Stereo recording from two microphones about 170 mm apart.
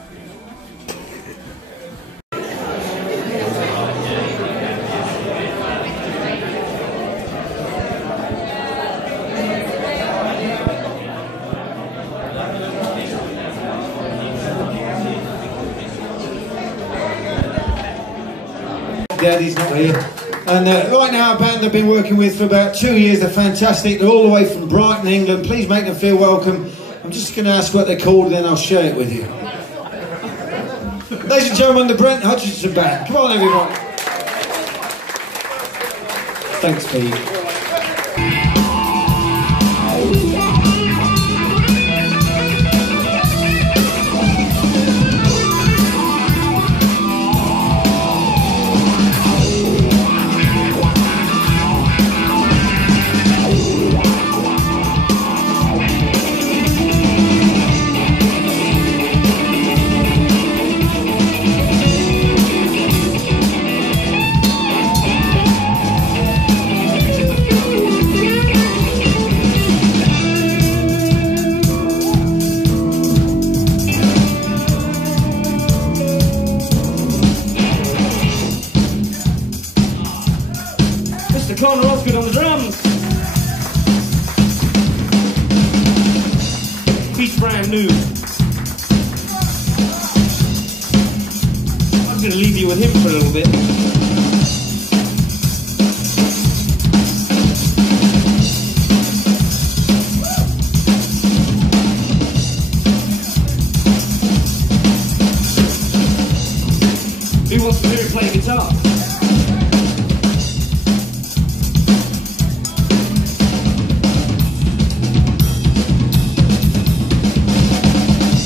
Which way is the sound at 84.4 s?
40° left (ahead or behind).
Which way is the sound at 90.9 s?
40° left (ahead or behind).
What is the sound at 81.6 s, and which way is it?
Music, 45° left (ahead or behind).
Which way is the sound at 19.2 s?
40° left (ahead or behind).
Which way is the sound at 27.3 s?
45° left (ahead or behind).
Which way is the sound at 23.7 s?
45° left (ahead or behind).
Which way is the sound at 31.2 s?
40° left (ahead or behind).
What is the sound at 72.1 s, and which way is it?
Music, 45° left (ahead or behind).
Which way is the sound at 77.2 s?
45° left (ahead or behind).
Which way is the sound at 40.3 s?
45° left (ahead or behind).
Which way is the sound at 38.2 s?
45° left (ahead or behind).